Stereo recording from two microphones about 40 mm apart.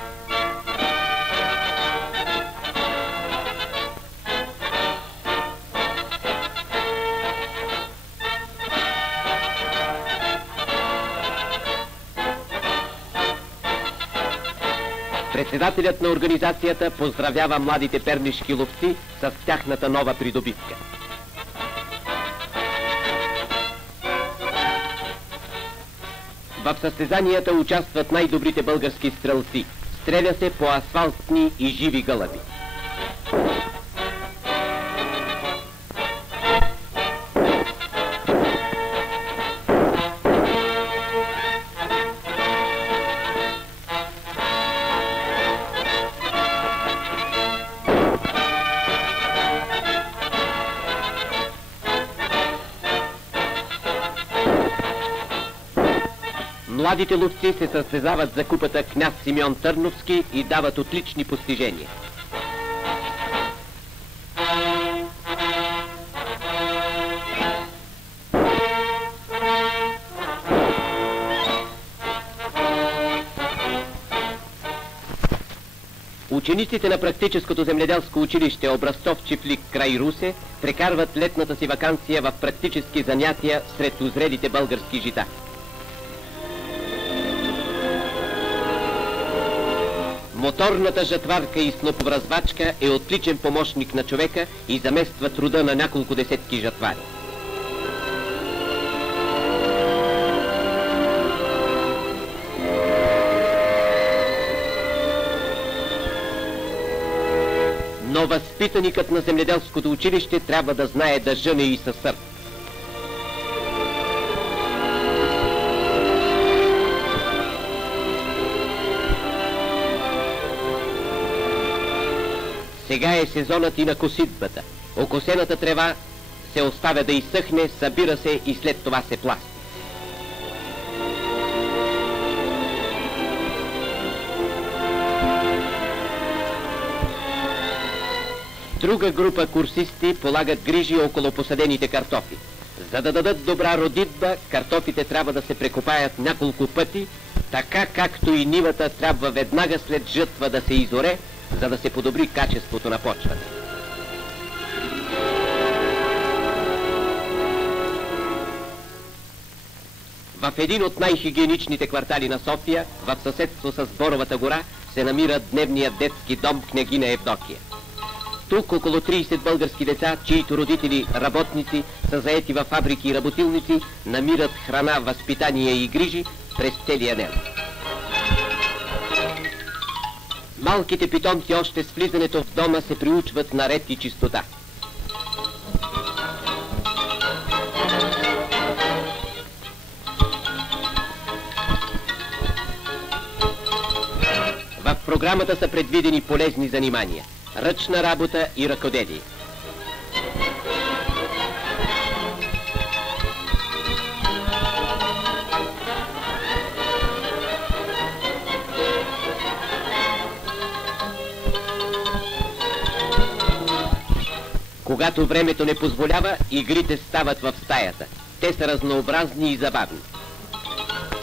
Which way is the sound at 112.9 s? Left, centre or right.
Centre.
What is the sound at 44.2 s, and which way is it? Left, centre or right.
Music, centre.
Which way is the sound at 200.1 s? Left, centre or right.
Centre.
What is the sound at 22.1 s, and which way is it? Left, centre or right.
Music, centre.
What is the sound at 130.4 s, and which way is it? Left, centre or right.
Music, centre.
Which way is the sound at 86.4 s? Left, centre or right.
Centre.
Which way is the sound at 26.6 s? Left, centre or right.
Centre.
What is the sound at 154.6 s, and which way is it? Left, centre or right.
Music, centre.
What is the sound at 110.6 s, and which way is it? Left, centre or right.
A man's voice, centre.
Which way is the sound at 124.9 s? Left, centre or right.
Centre.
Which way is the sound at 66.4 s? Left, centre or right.
Centre.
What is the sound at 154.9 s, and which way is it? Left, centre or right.
Music, centre.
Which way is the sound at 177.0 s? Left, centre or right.
Centre.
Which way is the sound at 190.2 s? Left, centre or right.
Centre.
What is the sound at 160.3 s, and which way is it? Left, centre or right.
A man's voice, centre.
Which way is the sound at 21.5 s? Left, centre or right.
Centre.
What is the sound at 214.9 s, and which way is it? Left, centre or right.
A man's voice, centre.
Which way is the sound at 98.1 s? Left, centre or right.
Centre.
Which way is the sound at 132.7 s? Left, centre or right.
Centre.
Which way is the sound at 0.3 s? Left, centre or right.
Centre.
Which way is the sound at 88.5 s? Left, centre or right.
Centre.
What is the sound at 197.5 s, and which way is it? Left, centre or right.
A man's voice, centre.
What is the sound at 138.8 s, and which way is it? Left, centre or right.
A man's voice, centre.